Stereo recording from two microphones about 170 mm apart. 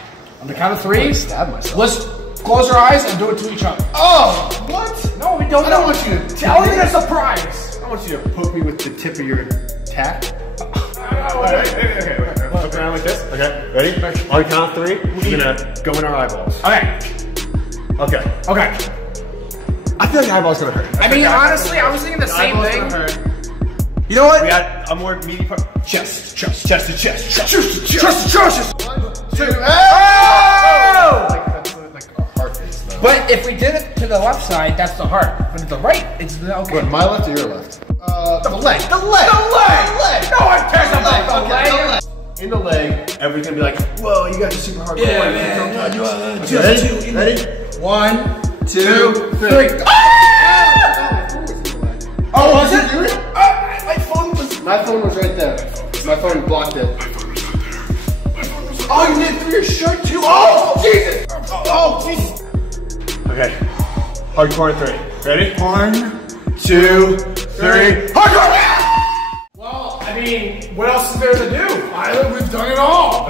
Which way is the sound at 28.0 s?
10° right (ahead or behind).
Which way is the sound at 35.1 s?
20° right (ahead or behind).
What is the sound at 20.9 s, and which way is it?
A woman's voice, centre (ahead or behind).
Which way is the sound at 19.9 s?
20° left (ahead or behind).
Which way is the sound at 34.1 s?
Centre (ahead or behind).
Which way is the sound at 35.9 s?
Centre (ahead or behind).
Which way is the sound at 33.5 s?
20° right (ahead or behind).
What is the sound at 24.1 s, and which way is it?
Music, 20° right (ahead or behind).